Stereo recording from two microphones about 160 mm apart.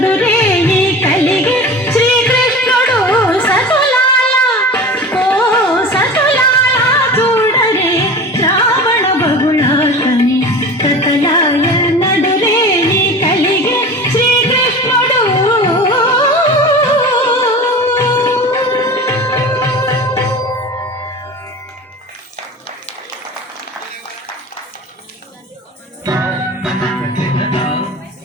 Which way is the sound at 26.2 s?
10° right (ahead or behind).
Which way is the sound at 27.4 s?
35° left (ahead or behind).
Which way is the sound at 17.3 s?
20° left (ahead or behind).